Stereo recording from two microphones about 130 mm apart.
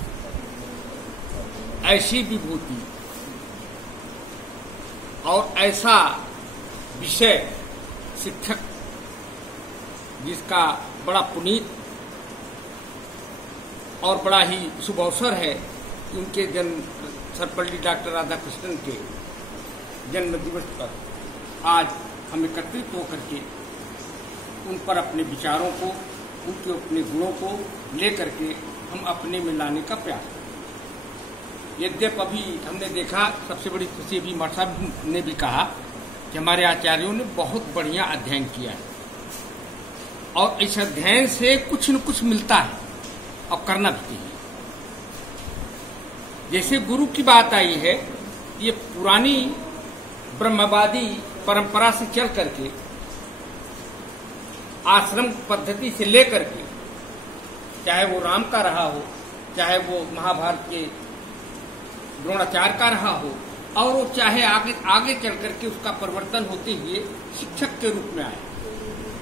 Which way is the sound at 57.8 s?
20° left (ahead or behind).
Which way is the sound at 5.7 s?
15° left (ahead or behind).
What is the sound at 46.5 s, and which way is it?
A man's voice, 10° left (ahead or behind).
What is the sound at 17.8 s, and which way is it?
A man's voice, 10° left (ahead or behind).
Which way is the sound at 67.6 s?
5° left (ahead or behind).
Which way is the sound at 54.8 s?
15° left (ahead or behind).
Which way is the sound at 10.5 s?
10° left (ahead or behind).